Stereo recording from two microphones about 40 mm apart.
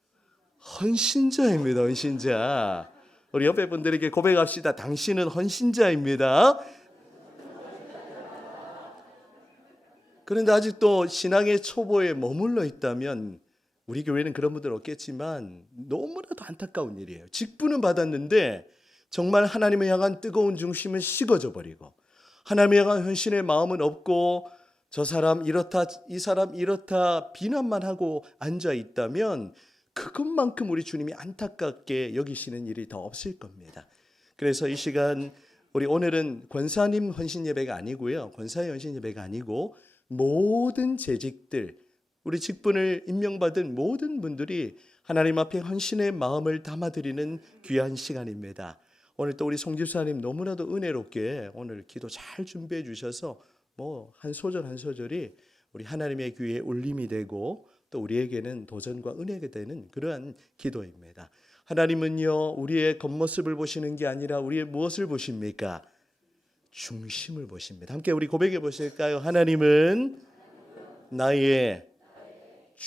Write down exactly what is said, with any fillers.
헌신자입니다. 헌신자. 우리 옆에 분들에게 고백합시다. 당신은 헌신자입니다. 그런데 아직도 신앙의 초보에 머물러 있다면, 우리 교회는 그런 분들 없겠지만 너무나도 안타까운 일이에요. 직분은 받았는데 정말 하나님을 향한 뜨거운 중심은 식어져 버리고, 하나님을 향한 헌신의 마음은 없고, 저 사람 이렇다 이 사람 이렇다 비난만 하고 앉아 있다면 그것만큼 우리 주님이 안타깝게 여기시는 일이 더 없을 겁니다. 그래서 이 시간 우리 오늘은 권사님 헌신 예배가 아니고요, 권사의 헌신 예배가 아니고 모든 재직들, 우리 직분을 임명받은 모든 분들이 하나님 앞에 헌신의 마음을 담아드리는 귀한 시간입니다. 오늘 또 우리 송 집사님 너무나도 은혜롭게 오늘 기도 잘 준비해 주셔서 뭐 한 소절 한 소절이 우리 하나님의 귀에 울림이 되고 또 우리에게는 도전과 은혜가 되는 그러한 기도입니다. 하나님은요, 우리의 겉모습을 보시는 게 아니라 우리의 무엇을 보십니까? 중심을 보십니다. 함께 우리 고백해 보실까요? 하나님은 나의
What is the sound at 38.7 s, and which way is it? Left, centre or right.
A man's voice, centre.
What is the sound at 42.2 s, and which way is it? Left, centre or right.
Speech, centre.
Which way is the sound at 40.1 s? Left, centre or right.
Left.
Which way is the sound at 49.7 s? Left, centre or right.
Left.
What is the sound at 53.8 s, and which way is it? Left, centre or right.
A man's voice, centre.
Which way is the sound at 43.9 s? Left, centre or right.
Left.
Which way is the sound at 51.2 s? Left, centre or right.
Centre.